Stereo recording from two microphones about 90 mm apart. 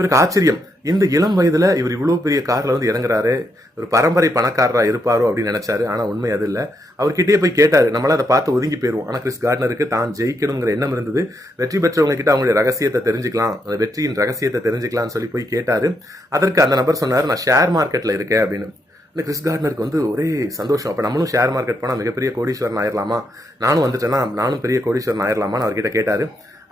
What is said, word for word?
இவருக்கு ஆச்சரியம், இந்த இளம் வயதுல இவர் இவ்வளவு பெரிய கார்ல வந்து இறங்குறாரு, ஒரு பரம்பரை பணக்காரரா இருப்பாரோ அப்படின்னு நினைச்சாரு. ஆனா உண்மை அது இல்ல. அவர்கிட்டயே போய் கேட்டாரு, நம்மளால அதை பார்த்து ஒதுங்கி போயிருவோம். ஆனா கிறிஸ் கார்ட்னருக்கு தான் ஜெயிக்கணுங்கிற எண்ணம் இருந்தது. வெற்றி பெற்றவங்க கிட்ட அவங்களுடைய ரகசியத்தை தெரிஞ்சுக்கலாம், அந்த வெற்றியின் ரகசியத்தை தெரிஞ்சுக்கலாம்னு சொல்லி போய் கேட்டாரு. அதற்கு அந்த நபர் சொன்னாரு, நான் ஷேர் மார்க்கெட்ல இருக்கேன் அப்படின்னு. இல்லை கிறிஸ் கார்ட்னருக்கு வந்து ஒரே சந்தோஷம். அப்போ நம்மளும் ஷேர் மார்க்கெட் போனால் மிகப்பெரிய கோடீஸ்வரன் ஆயிரலாமா, நானும் வந்துட்டேன்னா நானும் பெரிய கோடீஸ்வரன் ஆயிரலாமான்னு அவர்கிட்ட கேட்டாரு.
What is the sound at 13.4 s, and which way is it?
Speech, 40° right (ahead or behind).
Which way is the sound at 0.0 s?
35° right (ahead or behind).